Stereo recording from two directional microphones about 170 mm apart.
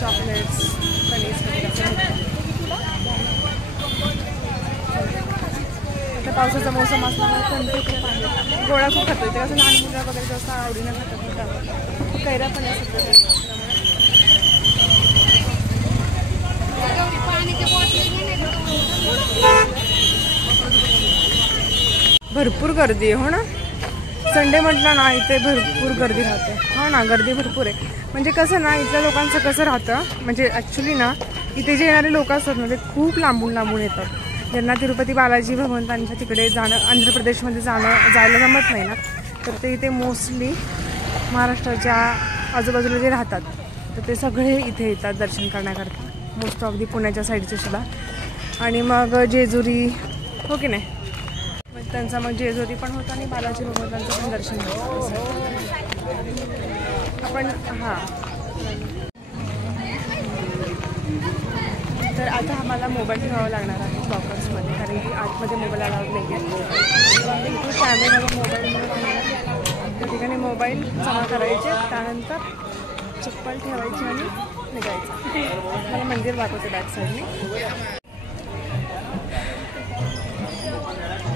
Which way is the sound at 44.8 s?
10° right (ahead or behind).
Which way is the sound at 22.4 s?
Centre (ahead or behind).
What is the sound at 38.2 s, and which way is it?
Speech, 20° right (ahead or behind).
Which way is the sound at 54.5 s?
10° left (ahead or behind).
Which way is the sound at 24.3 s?
10° right (ahead or behind).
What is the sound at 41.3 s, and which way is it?
Speech, 20° right (ahead or behind).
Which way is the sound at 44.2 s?
25° right (ahead or behind).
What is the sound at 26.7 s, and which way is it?
Speech, 25° right (ahead or behind).